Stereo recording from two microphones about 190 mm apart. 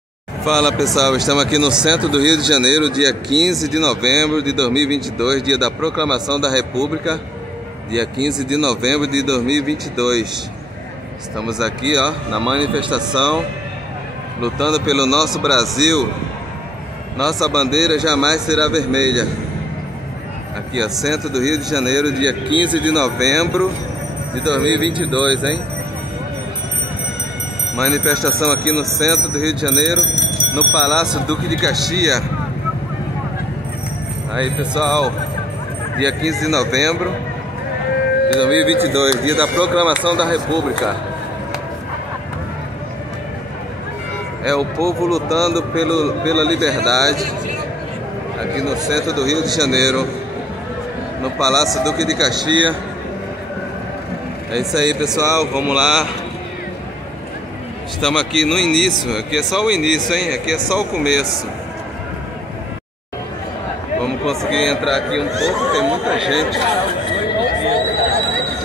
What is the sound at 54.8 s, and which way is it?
A man's voice, 20° right (ahead or behind).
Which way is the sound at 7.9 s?
65° right (ahead or behind).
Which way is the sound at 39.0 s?
10° right (ahead or behind).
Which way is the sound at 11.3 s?
5° right (ahead or behind).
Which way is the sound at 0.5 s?
Centre (ahead or behind).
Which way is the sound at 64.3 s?
Centre (ahead or behind).